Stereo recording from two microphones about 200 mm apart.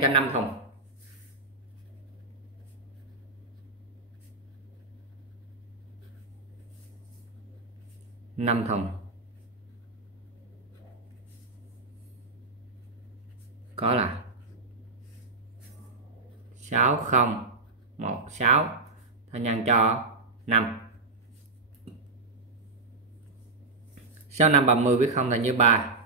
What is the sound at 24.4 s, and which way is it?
Speech, 35° right (ahead or behind).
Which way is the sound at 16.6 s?
35° right (ahead or behind).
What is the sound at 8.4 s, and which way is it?
A man's voice, 30° right (ahead or behind).